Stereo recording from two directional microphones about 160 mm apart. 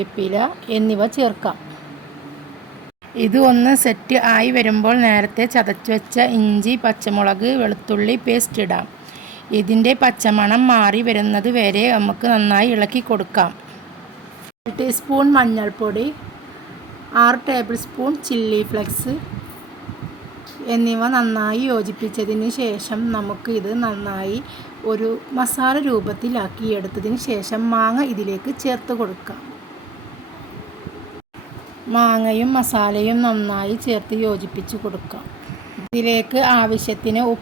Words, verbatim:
വേപ്പില എന്നിവ ചേർക്കാം. ഇത് ഒന്ന് സെറ്റ് ആയി വരുമ്പോൾ നേരത്തെ ചതച്ച് വെച്ച ഇഞ്ചി, പച്ചമുളക്, വെളുത്തുള്ളി പേസ്റ്റ് ഇടാം. ഇതിൻ്റെ പച്ചമണം മാറി വരുന്നത് വരെ നമുക്ക് നന്നായി ഇളക്കി കൊടുക്കാം. ഒരു ടീസ്പൂൺ മഞ്ഞൾപ്പൊടി, ആറ് ടേബിൾ സ്പൂൺ ചില്ലി ഫ്ലെക്സ് എന്നിവ നന്നായി യോജിപ്പിച്ചതിന് ശേഷം നമുക്ക് ഇത് നന്നായി ഒരു മസാല രൂപത്തിലാക്കി എടുത്തതിന് ശേഷം മാങ്ങ ഇതിലേക്ക് ചേർത്ത് കൊടുക്കാം. മാങ്ങയും മസാലയും നന്നായി ചേർത്ത് യോജിപ്പിച്ച് കൊടുക്കാം. ഇതിലേക്ക് ആവശ്യത്തിന്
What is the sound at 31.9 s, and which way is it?
A woman's voice, 45° right (ahead or behind).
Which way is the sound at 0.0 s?
35° right (ahead or behind).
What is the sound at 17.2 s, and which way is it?
A woman's voice, 25° right (ahead or behind).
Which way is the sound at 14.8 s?
30° right (ahead or behind).